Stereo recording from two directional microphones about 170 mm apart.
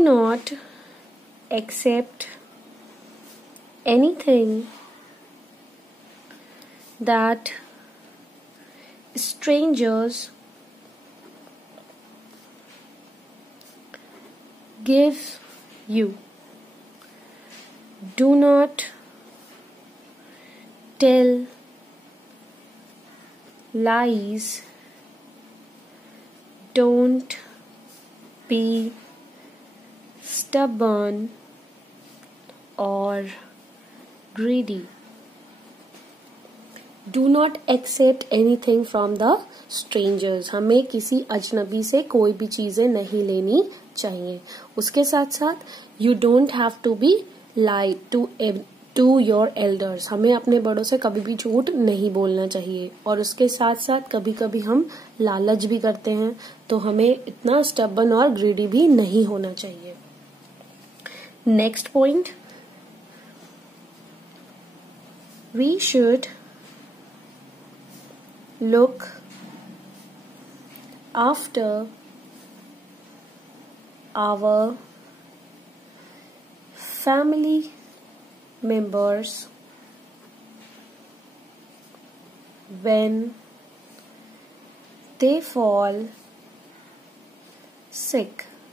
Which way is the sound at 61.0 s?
10° right (ahead or behind).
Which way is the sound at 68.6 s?
20° right (ahead or behind).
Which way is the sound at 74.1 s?
20° right (ahead or behind).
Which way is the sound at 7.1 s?
10° right (ahead or behind).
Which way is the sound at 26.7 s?
5° right (ahead or behind).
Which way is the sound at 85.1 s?
20° right (ahead or behind).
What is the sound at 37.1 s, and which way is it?
A woman's voice, 35° right (ahead or behind).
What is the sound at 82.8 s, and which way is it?
Speech, 20° right (ahead or behind).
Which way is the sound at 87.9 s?
15° right (ahead or behind).